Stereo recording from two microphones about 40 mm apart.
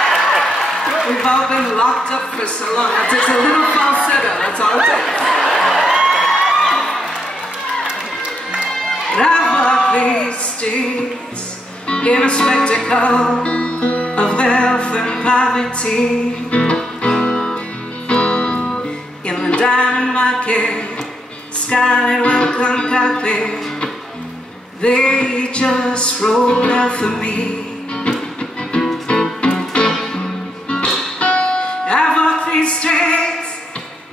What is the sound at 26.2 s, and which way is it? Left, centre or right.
Music, centre.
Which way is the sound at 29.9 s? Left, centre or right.
Centre.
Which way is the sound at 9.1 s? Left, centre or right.
Centre.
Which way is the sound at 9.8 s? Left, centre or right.
Left.